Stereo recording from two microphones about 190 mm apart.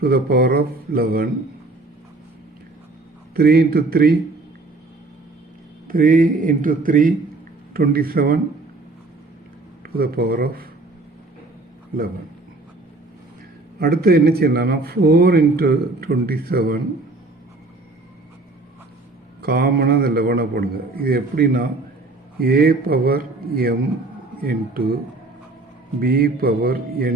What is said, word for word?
to the power of eleven. three into three, three into three, twenty-seven to the power of eleven. அடுத்து என்ன செய்யலாம்? four into twenty-seven காமனாக அந்த eleven போடுங்க. இது எப்படின்னா a power m into b power n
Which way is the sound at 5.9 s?
45° right (ahead or behind).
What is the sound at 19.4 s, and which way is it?
A man's voice, 55° right (ahead or behind).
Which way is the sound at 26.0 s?
55° right (ahead or behind).